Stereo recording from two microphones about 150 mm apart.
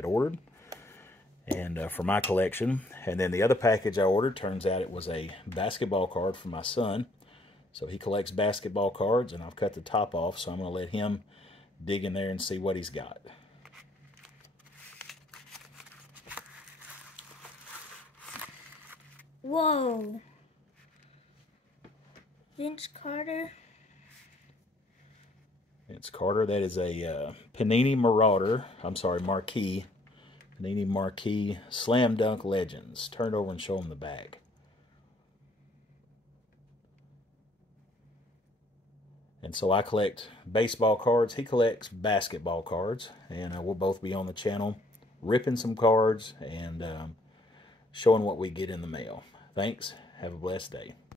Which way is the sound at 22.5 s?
40° left (ahead or behind).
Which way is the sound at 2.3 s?
15° left (ahead or behind).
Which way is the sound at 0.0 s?
20° left (ahead or behind).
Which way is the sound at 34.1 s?
35° left (ahead or behind).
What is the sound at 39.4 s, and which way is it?
Speech, 35° left (ahead or behind).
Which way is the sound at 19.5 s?
40° left (ahead or behind).